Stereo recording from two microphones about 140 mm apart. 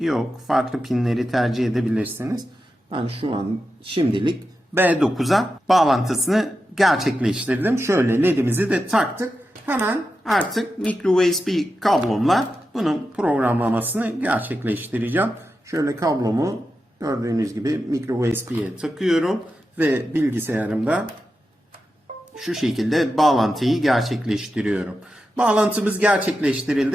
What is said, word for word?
Yok. Farklı pinleri tercih edebilirsiniz. Ben şu an şimdilik B dokuza bağlantısını gerçekleştirdim. Şöyle ledimizi de taktık. Hemen artık micro U S B kablomla bunun programlamasını gerçekleştireceğim. Şöyle kablomu gördüğünüz gibi micro U S B'ye takıyorum ve bilgisayarımda şu şekilde bağlantıyı gerçekleştiriyorum. Bağlantımız gerçekleştirildi.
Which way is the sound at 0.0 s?
Centre (ahead or behind).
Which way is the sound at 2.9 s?
40° right (ahead or behind).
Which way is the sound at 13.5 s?
15° right (ahead or behind).